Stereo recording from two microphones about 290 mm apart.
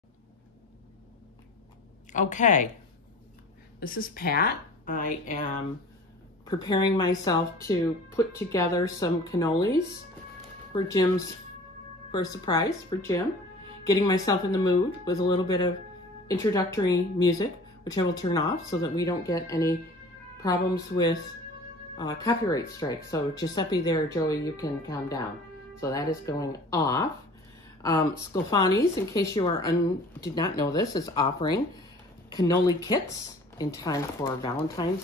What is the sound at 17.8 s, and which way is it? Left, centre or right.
Speech, centre.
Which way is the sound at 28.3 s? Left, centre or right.
Centre.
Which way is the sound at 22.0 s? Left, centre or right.
Centre.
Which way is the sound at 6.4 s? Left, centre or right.
Centre.